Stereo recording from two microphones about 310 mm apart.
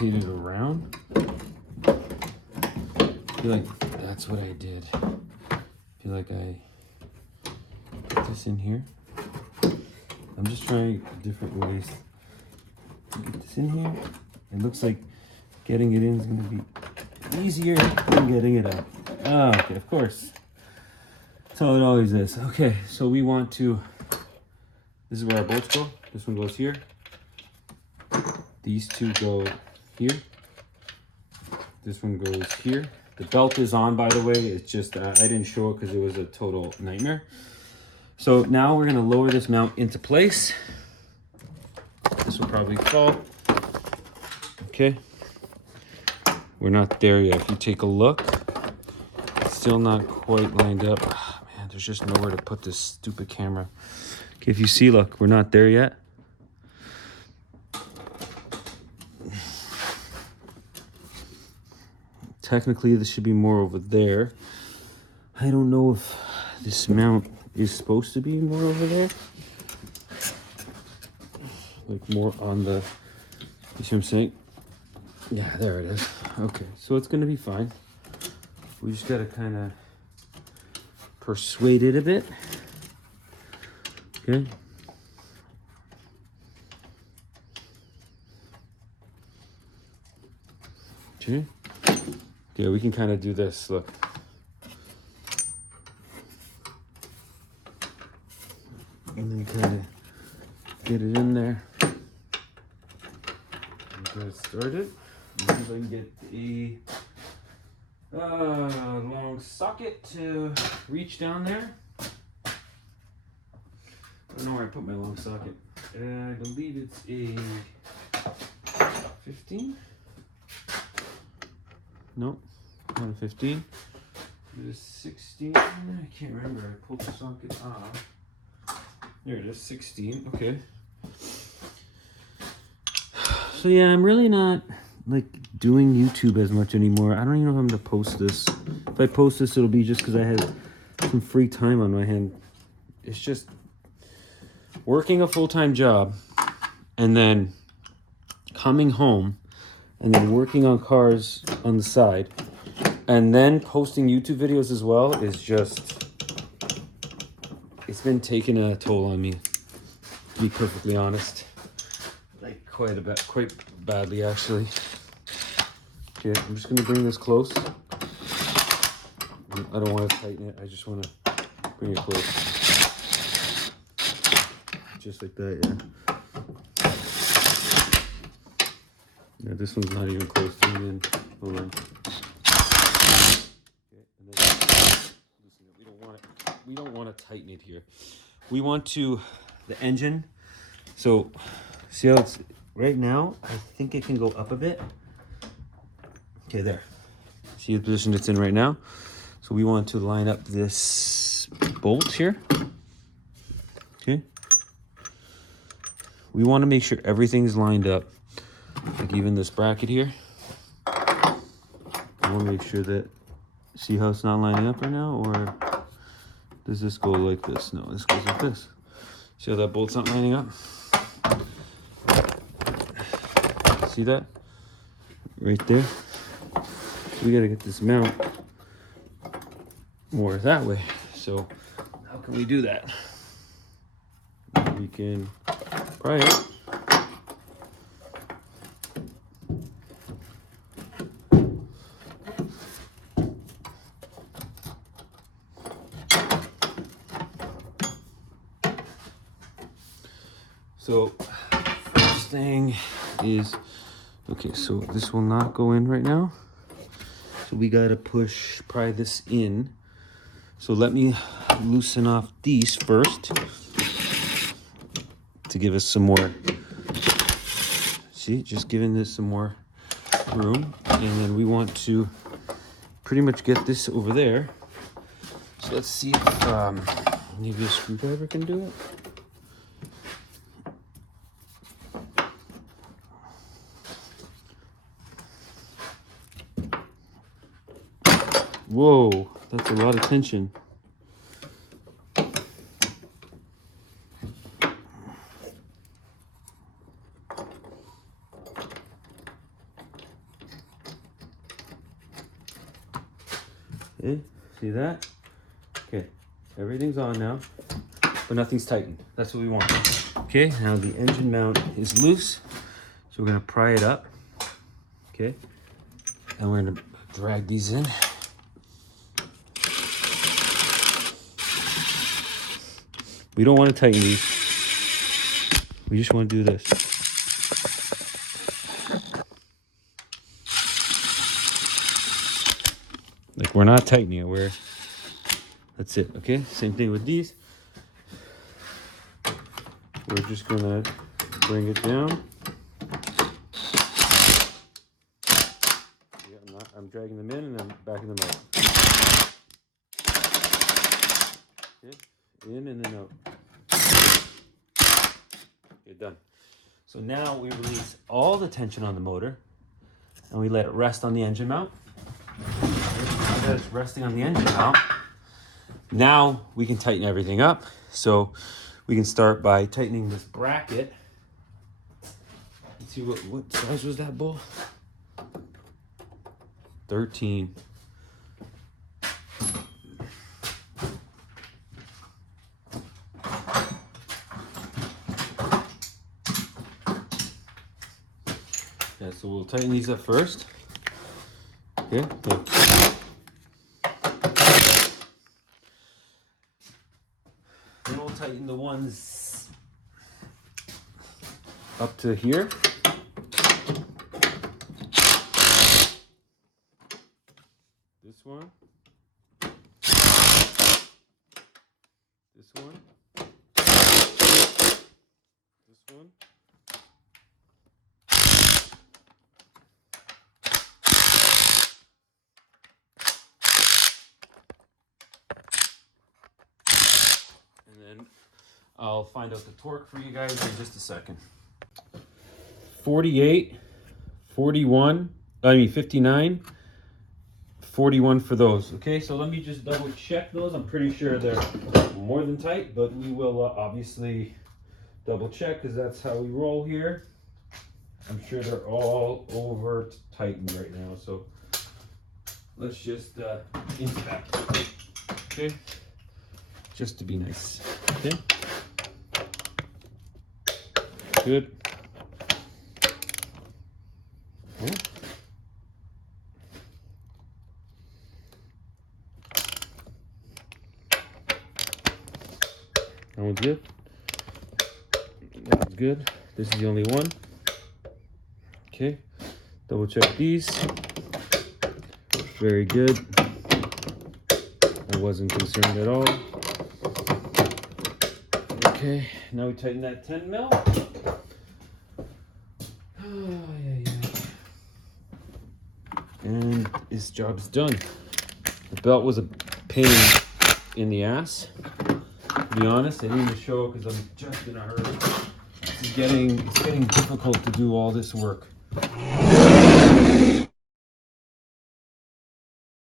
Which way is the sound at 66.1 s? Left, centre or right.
Centre.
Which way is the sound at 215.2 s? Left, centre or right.
Right.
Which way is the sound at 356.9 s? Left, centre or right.
Right.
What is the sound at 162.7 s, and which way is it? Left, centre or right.
Speech, right.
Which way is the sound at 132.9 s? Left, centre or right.
Right.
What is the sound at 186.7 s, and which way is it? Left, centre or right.
Speech, centre.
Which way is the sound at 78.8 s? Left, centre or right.
Centre.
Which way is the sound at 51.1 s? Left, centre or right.
Centre.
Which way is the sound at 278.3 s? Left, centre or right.
Centre.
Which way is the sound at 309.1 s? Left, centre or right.
Right.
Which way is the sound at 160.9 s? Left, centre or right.
Right.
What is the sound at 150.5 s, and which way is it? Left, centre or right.
Speech, centre.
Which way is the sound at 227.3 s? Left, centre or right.
Centre.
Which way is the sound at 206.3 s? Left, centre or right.
Centre.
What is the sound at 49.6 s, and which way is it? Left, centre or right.
Speech, right.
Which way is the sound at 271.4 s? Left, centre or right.
Centre.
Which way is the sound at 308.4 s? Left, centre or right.
Centre.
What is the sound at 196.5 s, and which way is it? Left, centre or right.
Speech, right.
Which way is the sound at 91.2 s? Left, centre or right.
Centre.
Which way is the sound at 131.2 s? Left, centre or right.
Right.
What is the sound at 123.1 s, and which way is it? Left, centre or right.
Speech, centre.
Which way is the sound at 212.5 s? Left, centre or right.
Centre.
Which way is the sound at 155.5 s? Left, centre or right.
Centre.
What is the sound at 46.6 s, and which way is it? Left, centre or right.
Speech, right.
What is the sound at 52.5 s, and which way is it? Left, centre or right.
Speech, centre.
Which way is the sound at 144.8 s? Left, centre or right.
Centre.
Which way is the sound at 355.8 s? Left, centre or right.
Centre.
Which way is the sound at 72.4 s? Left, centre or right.
Centre.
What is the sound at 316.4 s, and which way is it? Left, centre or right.
Speech, right.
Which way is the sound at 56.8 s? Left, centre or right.
Right.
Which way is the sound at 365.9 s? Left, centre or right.
Centre.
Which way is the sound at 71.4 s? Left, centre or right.
Centre.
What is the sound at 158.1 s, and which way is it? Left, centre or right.
Speech, centre.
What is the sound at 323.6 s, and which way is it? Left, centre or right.
Ratchet, right.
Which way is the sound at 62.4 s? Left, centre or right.
Centre.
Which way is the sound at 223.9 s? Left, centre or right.
Centre.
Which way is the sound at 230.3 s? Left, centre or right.
Centre.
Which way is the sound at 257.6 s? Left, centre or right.
Right.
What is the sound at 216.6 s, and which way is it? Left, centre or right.
Speech, centre.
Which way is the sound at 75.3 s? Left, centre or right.
Centre.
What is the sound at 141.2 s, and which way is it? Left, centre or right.
Speech, centre.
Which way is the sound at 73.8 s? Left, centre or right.
Centre.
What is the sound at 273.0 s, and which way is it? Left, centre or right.
Speech, centre.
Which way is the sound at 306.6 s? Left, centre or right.
Centre.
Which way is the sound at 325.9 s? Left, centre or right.
Right.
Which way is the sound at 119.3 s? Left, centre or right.
Right.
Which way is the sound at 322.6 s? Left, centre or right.
Right.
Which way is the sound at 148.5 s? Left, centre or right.
Centre.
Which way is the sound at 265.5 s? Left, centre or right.
Centre.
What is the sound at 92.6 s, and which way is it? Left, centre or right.
Speech, centre.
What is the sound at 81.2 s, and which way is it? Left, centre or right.
Speech, centre.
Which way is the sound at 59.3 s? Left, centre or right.
Centre.